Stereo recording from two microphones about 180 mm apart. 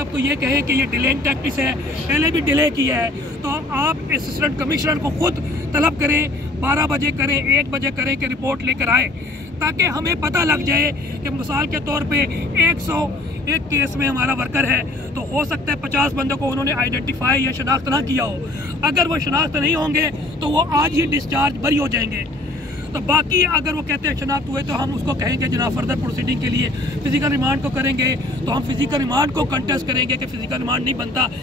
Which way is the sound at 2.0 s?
15° right (ahead or behind).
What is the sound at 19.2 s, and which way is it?
Speech, 20° right (ahead or behind).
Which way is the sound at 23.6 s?
20° right (ahead or behind).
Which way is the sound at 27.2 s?
20° right (ahead or behind).